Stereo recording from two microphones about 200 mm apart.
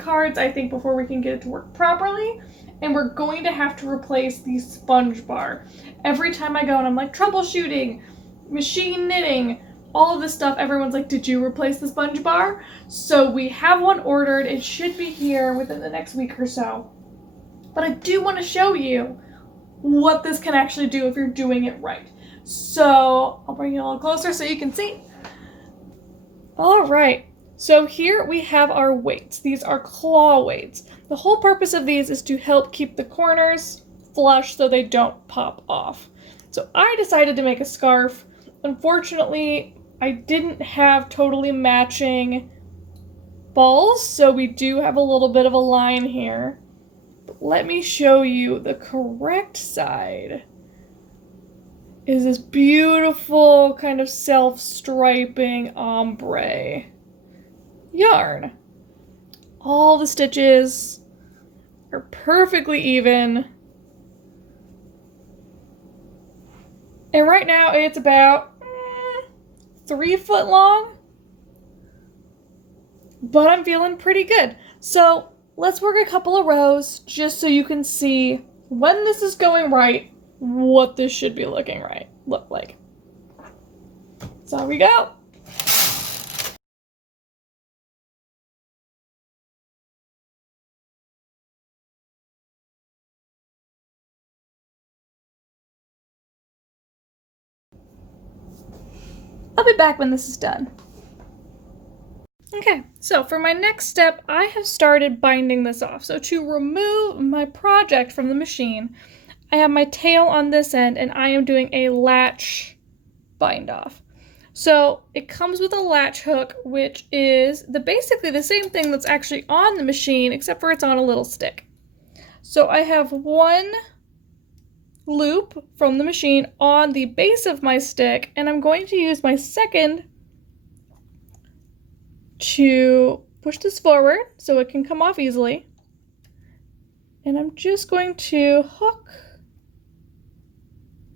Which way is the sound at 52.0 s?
40° right (ahead or behind).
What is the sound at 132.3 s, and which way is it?
Speech, 45° right (ahead or behind).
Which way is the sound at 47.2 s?
35° right (ahead or behind).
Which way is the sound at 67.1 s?
40° right (ahead or behind).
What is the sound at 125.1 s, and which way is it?
Speech, 50° right (ahead or behind).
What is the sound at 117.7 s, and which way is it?
A woman's voice, 55° right (ahead or behind).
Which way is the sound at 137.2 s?
50° right (ahead or behind).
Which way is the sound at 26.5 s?
35° right (ahead or behind).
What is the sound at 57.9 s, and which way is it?
Speech, 35° right (ahead or behind).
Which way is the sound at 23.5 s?
5° right (ahead or behind).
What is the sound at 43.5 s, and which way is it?
A woman's voice, 35° right (ahead or behind).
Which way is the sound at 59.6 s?
35° right (ahead or behind).